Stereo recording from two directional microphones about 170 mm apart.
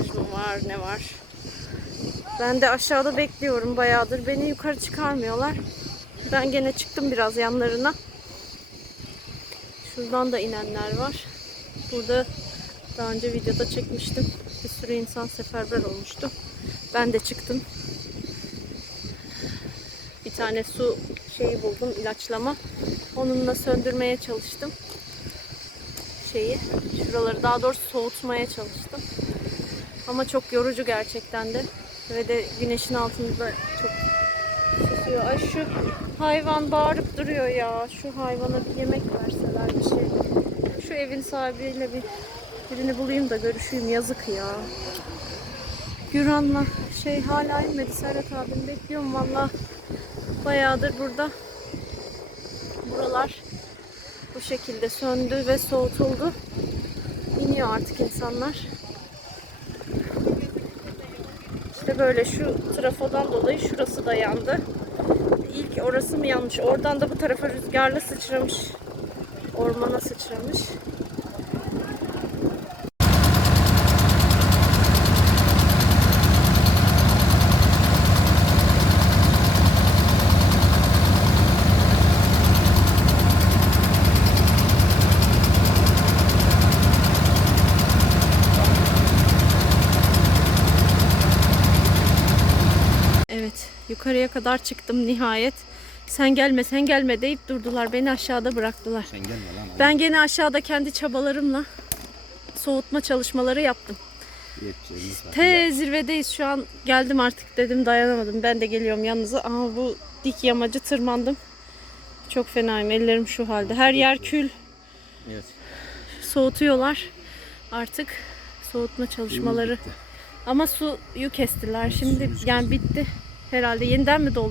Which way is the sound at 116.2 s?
Centre (ahead or behind).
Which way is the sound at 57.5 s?
15° right (ahead or behind).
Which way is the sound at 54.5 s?
Centre (ahead or behind).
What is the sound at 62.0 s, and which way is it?
Speech, 10° right (ahead or behind).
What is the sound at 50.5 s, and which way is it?
Speech, 5° right (ahead or behind).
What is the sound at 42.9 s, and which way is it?
Speech, 15° right (ahead or behind).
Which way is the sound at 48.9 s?
20° right (ahead or behind).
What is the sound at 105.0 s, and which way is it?
Speech, 5° right (ahead or behind).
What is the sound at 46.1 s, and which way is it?
Speech, 10° right (ahead or behind).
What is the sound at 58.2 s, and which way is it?
Speech, 5° right (ahead or behind).